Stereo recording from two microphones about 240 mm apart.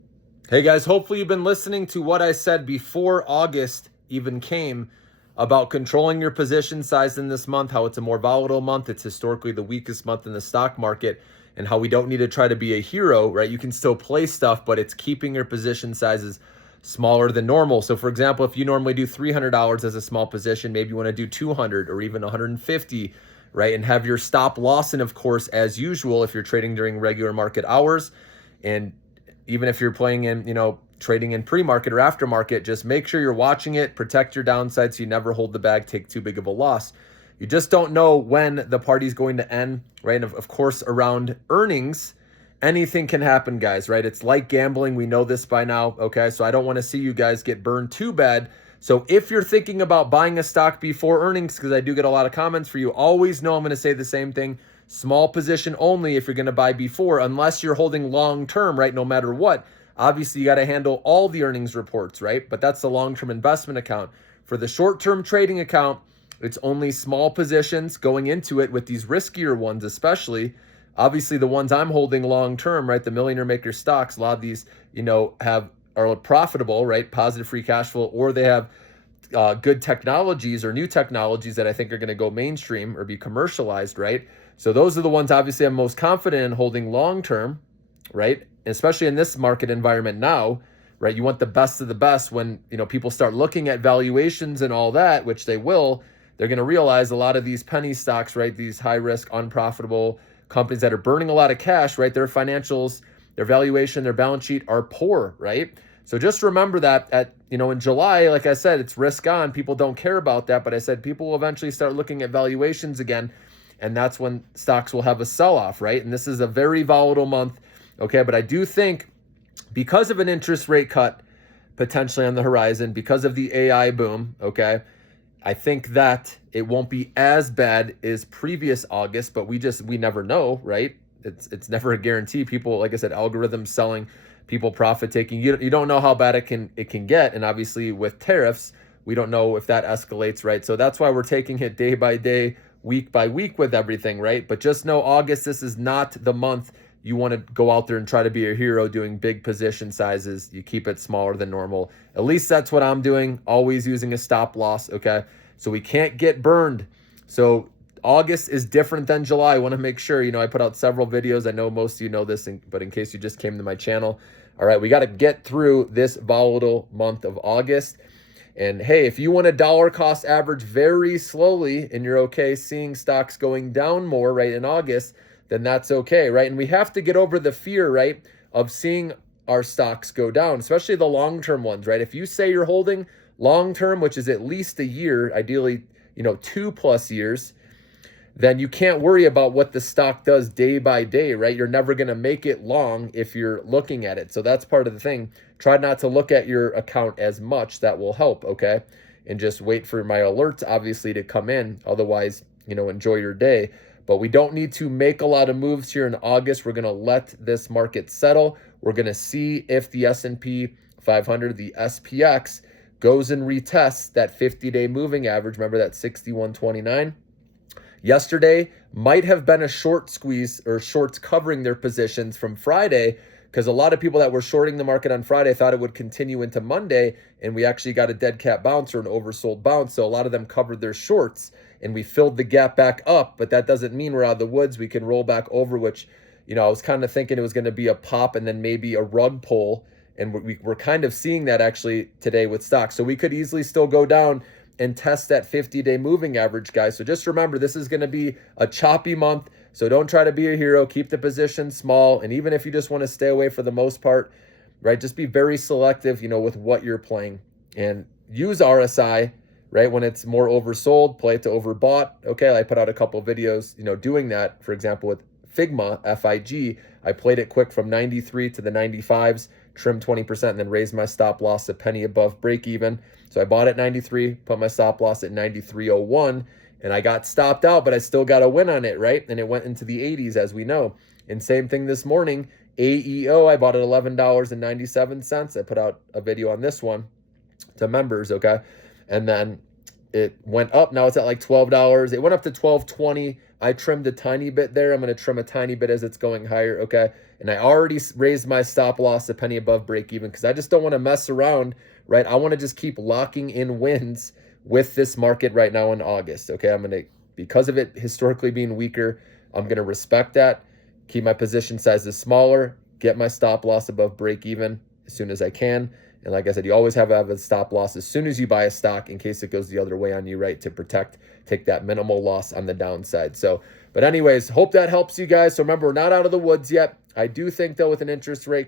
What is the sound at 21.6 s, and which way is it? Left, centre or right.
Speech, left.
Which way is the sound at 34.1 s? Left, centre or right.
Centre.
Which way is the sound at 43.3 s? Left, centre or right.
Left.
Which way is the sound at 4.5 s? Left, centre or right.
Left.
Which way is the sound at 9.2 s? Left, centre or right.
Left.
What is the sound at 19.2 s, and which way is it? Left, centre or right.
Speech, left.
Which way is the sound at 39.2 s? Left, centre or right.
Left.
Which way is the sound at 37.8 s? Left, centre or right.
Left.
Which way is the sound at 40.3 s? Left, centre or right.
Centre.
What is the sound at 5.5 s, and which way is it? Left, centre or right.
Speech, centre.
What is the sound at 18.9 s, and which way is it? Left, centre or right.
Speech, centre.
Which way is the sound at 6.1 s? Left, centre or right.
Left.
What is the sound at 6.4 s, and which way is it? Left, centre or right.
Speech, centre.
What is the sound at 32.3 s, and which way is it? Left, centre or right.
Speech, centre.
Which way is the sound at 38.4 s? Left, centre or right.
Centre.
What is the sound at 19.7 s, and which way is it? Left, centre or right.
Speech, centre.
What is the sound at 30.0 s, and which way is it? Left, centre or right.
Speech, left.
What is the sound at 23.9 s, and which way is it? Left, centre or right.
Speech, centre.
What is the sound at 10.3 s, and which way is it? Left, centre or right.
Speech, centre.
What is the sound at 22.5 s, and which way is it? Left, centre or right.
Speech, centre.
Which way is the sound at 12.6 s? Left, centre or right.
Centre.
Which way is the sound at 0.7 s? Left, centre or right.
Centre.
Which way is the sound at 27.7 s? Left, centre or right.
Centre.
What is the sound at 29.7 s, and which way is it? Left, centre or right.
Speech, centre.